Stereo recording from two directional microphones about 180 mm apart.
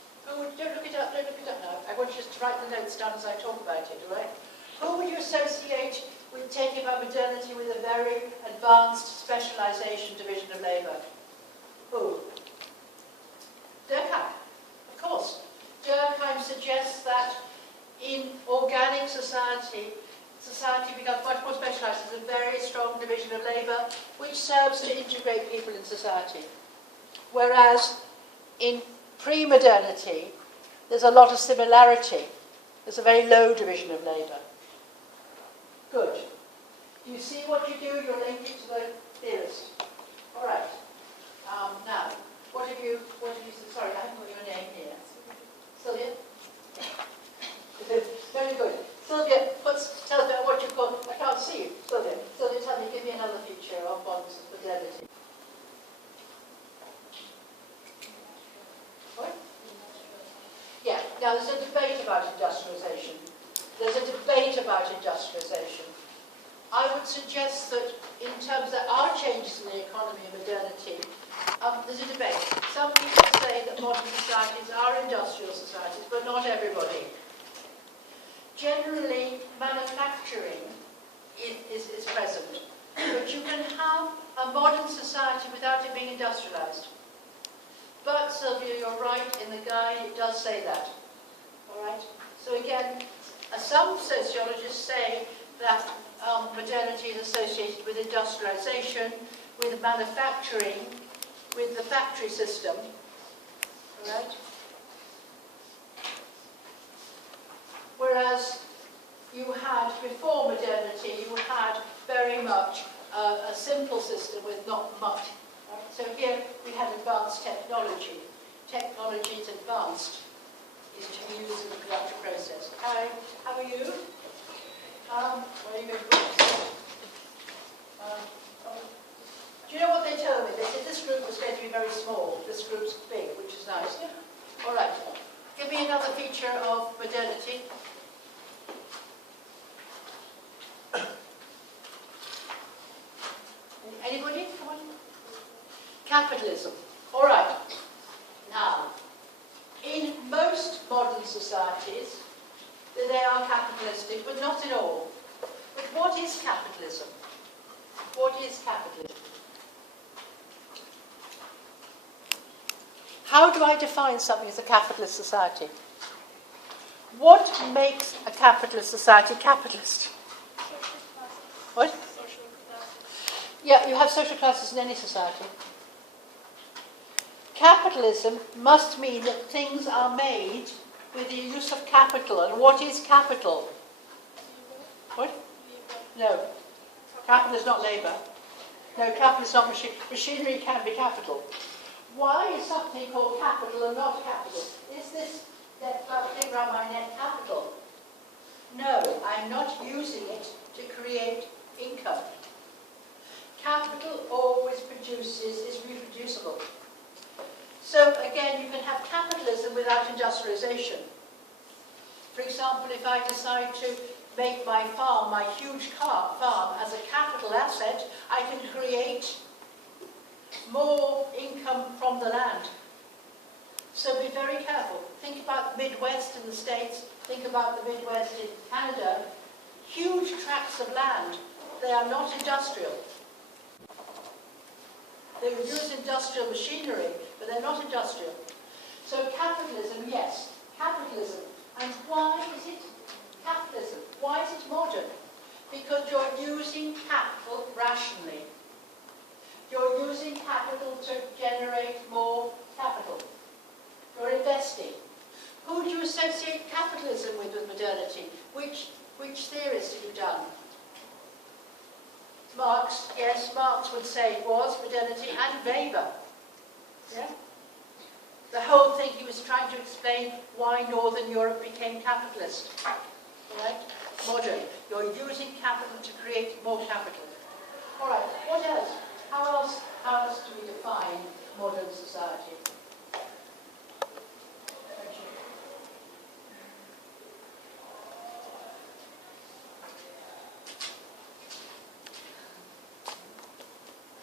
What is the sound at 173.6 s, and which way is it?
A woman's voice, 30° left (ahead or behind).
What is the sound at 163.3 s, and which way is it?
A woman's voice, 25° left (ahead or behind).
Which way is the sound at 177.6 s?
30° left (ahead or behind).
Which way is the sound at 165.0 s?
35° left (ahead or behind).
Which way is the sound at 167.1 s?
10° right (ahead or behind).